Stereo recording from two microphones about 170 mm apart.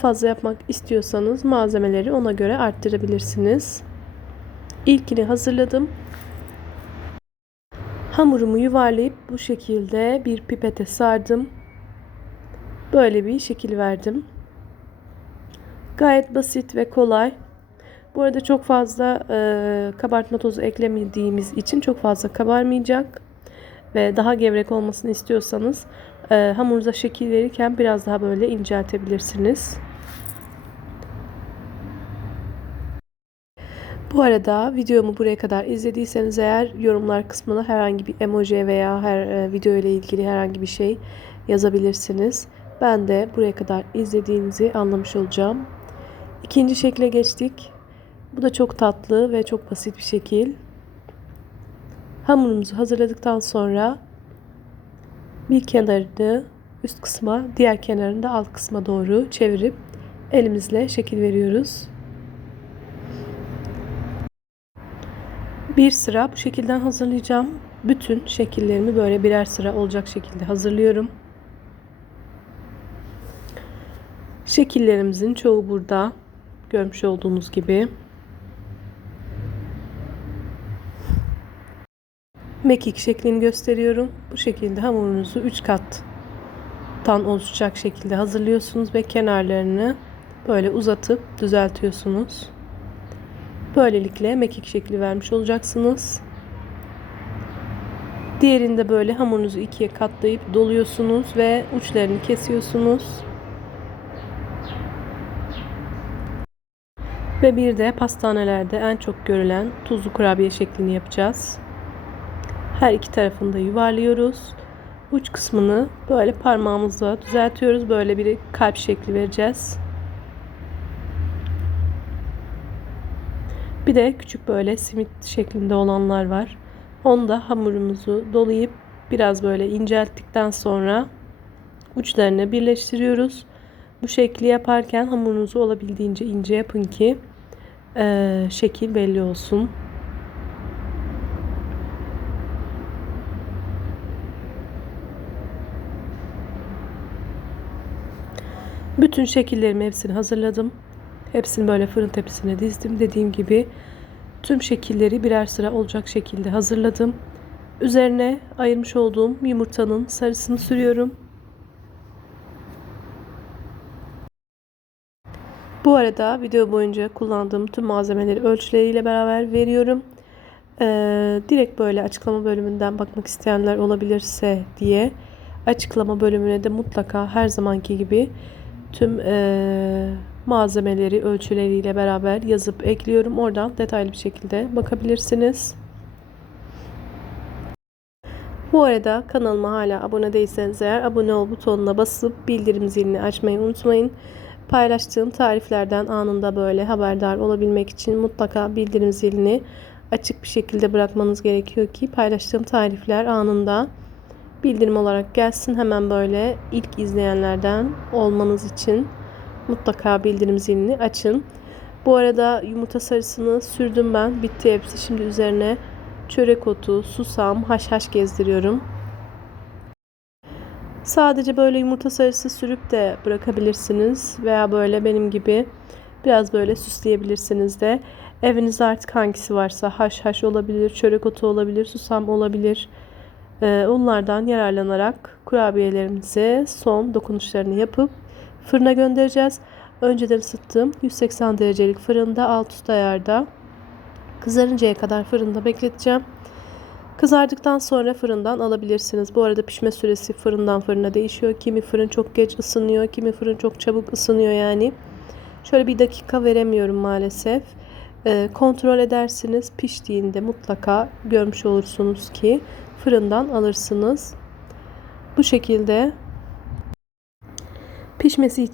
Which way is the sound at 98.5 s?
10° left (ahead or behind).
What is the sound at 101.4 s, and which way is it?
A woman's voice, 15° left (ahead or behind).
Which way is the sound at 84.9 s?
5° left (ahead or behind).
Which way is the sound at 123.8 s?
10° left (ahead or behind).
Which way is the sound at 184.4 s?
15° left (ahead or behind).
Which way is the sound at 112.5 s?
10° left (ahead or behind).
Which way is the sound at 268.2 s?
15° left (ahead or behind).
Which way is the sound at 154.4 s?
5° left (ahead or behind).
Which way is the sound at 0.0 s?
15° left (ahead or behind).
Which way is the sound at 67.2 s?
10° left (ahead or behind).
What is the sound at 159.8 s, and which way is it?
Speech, 15° right (ahead or behind).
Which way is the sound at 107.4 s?
10° left (ahead or behind).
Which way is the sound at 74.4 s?
10° left (ahead or behind).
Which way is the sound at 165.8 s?
20° left (ahead or behind).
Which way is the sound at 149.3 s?
10° left (ahead or behind).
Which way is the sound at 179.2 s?
10° left (ahead or behind).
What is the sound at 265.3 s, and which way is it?
A woman's voice, 20° left (ahead or behind).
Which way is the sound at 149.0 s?
10° left (ahead or behind).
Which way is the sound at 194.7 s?
20° left (ahead or behind).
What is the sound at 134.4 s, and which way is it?
A woman's voice, 5° left (ahead or behind).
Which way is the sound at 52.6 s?
15° left (ahead or behind).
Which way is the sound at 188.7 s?
20° left (ahead or behind).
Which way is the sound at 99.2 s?
Centre (ahead or behind).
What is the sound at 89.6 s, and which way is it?
A woman's voice, 15° left (ahead or behind).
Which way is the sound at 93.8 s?
15° left (ahead or behind).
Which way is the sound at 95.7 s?
5° right (ahead or behind).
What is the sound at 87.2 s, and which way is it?
A woman's voice, 15° left (ahead or behind).